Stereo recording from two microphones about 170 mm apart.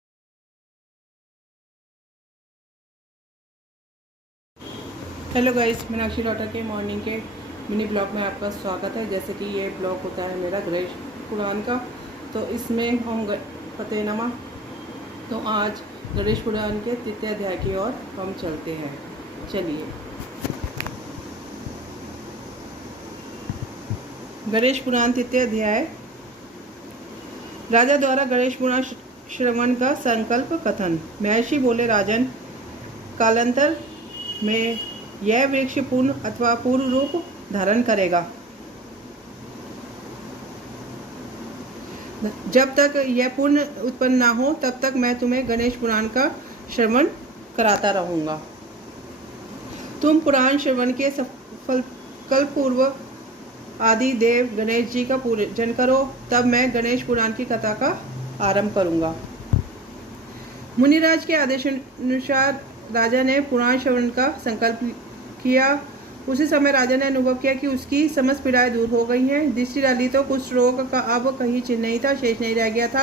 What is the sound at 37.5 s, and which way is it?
A woman's voice, 50° right (ahead or behind).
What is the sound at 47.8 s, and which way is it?
A woman's voice, 25° right (ahead or behind).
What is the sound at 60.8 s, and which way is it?
Speech, 60° right (ahead or behind).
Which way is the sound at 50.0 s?
45° right (ahead or behind).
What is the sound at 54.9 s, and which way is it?
Speech, 50° right (ahead or behind).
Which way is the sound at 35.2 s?
45° right (ahead or behind).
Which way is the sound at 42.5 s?
55° right (ahead or behind).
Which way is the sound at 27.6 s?
45° right (ahead or behind).